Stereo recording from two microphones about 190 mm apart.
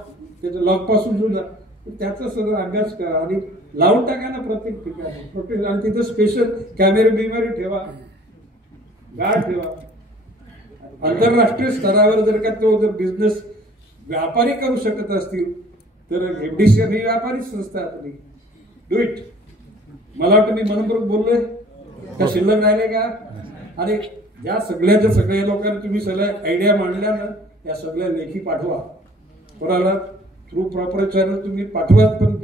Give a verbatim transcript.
त्याचं लॉक पासून सुद्धा त्याचा सगळा अभ्यास करा आणि लावून टाका ना प्रत्येक ठिकाणी प्रोटेक्शन. आणि तिथं स्पेशल कॅमेरे बिमेरे ठेवा, गार्ड ठेवा. आंतरराष्ट्रीय स्तरावर जर का तो जर बिझनेस व्यापारी करू शकत असतील तर एफडीसी ही व्यापारी संस्था आपली, डू इट. मला वाटतं मी मनपूर्वक बोललोय का, शिल्लक राहिले का? आणि या सगळ्याच्या सगळ्या लोकांना तुम्ही सगळ्या आयडिया मांडल्या ना, या सगळ्या लेखी पाठवा कोणाला थ्रू प्रॉपर चॅनल तुम्ही पाठवा. पण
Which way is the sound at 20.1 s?
55° right (ahead or behind).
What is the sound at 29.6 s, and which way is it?
A man's voice, 55° right (ahead or behind).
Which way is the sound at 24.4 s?
55° right (ahead or behind).